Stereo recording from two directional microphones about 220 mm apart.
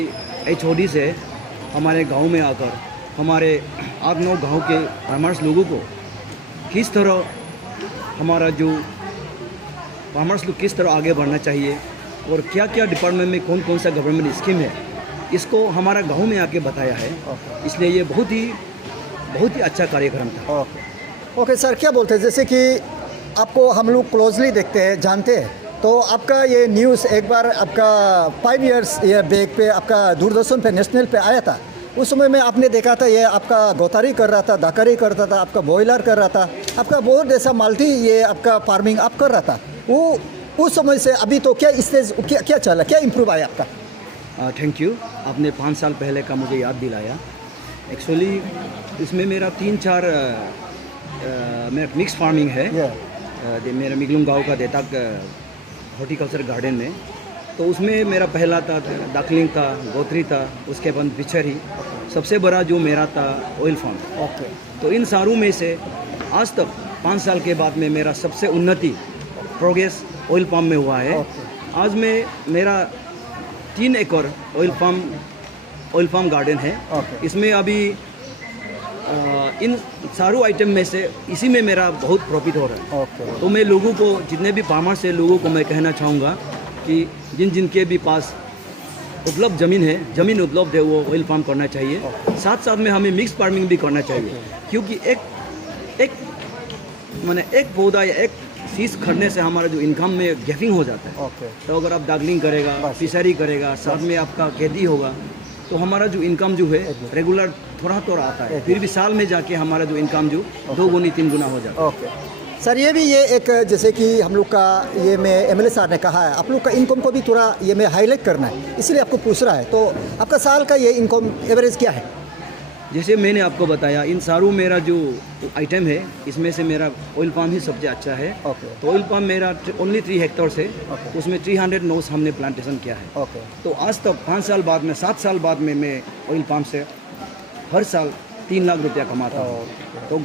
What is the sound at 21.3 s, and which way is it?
Speech, 45° right (ahead or behind).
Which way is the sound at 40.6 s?
50° right (ahead or behind).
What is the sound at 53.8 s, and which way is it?
Speech, 40° right (ahead or behind).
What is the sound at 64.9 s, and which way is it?
A man's voice, 45° right (ahead or behind).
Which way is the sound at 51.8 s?
45° right (ahead or behind).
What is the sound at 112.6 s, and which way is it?
Speech, 35° right (ahead or behind).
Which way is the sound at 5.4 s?
40° right (ahead or behind).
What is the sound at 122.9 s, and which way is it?
Speech, 45° right (ahead or behind).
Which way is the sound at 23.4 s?
50° right (ahead or behind).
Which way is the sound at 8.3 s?
45° right (ahead or behind).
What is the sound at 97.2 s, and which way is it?
A man's voice, 40° right (ahead or behind).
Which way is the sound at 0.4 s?
50° right (ahead or behind).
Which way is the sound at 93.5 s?
45° right (ahead or behind).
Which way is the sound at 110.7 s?
25° right (ahead or behind).